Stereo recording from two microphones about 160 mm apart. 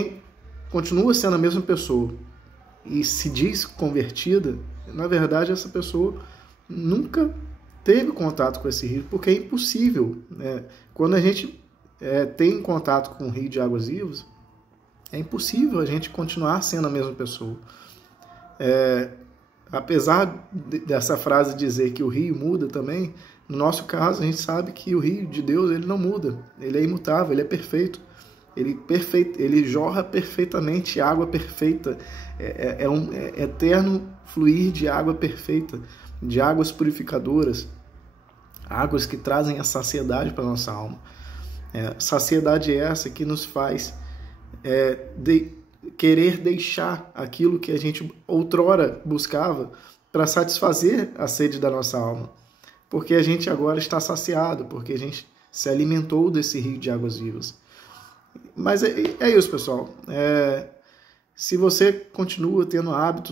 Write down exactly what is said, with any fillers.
continua sendo a mesma pessoa e se diz convertida, na verdade essa pessoa nunca teve contato com esse rio, porque é impossível, né? Quando a gente é, tem contato com o rio de águas vivas, é impossível a gente continuar sendo a mesma pessoa. É, apesar de, dessa frase dizer que o rio muda também, no nosso caso a gente sabe que o rio de Deus ele não muda, ele é imutável, ele é perfeito. Ele, perfeito, ele jorra perfeitamente água perfeita, é, é, é um é eterno fluir de água perfeita, de águas purificadoras, águas que trazem a saciedade para a nossa alma. É, saciedade é essa que nos faz é, de, querer deixar aquilo que a gente outrora buscava para satisfazer a sede da nossa alma, porque a gente agora está saciado, porque a gente se alimentou desse rio de águas vivas. Mas é, é isso, pessoal. É, se você continua tendo hábitos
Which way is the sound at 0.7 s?
25° left (ahead or behind).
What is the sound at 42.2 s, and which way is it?
Speech, 20° left (ahead or behind).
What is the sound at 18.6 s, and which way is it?
Speech, 20° left (ahead or behind).